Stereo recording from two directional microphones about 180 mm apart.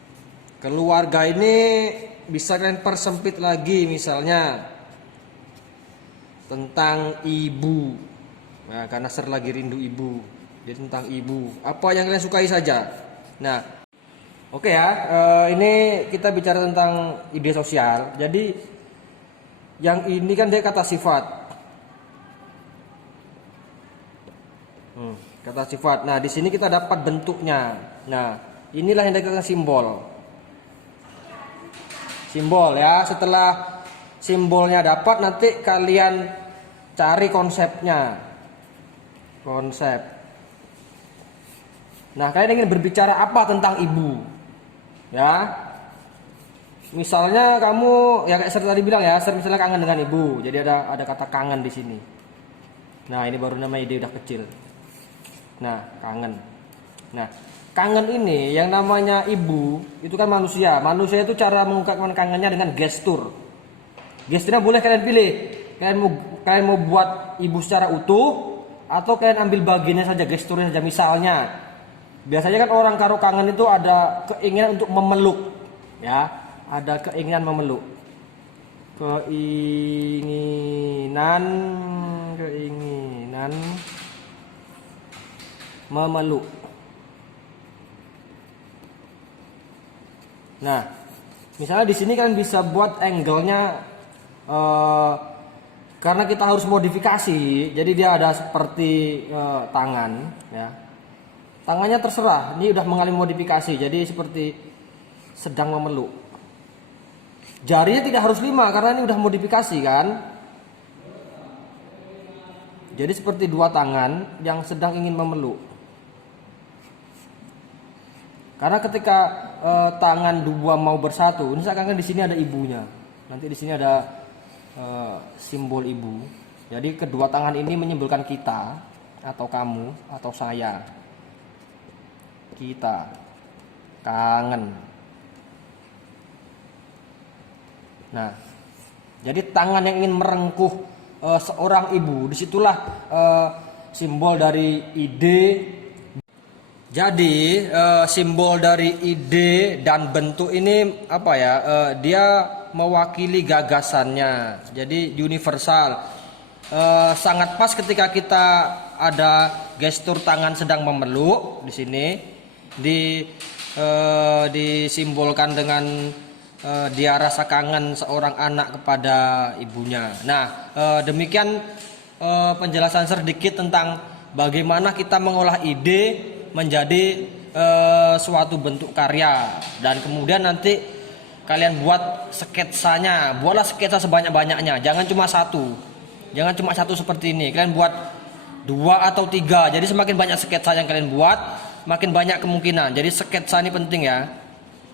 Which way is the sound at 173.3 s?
40° left (ahead or behind).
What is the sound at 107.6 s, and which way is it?
A man's voice, 45° left (ahead or behind).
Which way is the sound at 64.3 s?
50° left (ahead or behind).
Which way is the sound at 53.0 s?
40° left (ahead or behind).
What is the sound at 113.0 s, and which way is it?
A man's voice, 45° left (ahead or behind).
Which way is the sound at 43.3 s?
45° left (ahead or behind).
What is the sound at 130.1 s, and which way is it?
A man's voice, 50° left (ahead or behind).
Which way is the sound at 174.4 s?
55° left (ahead or behind).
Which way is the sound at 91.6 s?
45° left (ahead or behind).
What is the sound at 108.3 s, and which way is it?
A man's voice, 45° left (ahead or behind).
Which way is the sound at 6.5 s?
55° left (ahead or behind).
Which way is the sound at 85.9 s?
45° left (ahead or behind).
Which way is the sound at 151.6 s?
60° left (ahead or behind).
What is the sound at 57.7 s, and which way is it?
Speech, 45° left (ahead or behind).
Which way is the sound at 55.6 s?
40° left (ahead or behind).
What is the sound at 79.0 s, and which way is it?
A man's voice, 45° left (ahead or behind).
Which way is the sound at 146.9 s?
60° left (ahead or behind).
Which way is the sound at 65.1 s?
50° left (ahead or behind).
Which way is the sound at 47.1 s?
45° left (ahead or behind).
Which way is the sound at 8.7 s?
50° left (ahead or behind).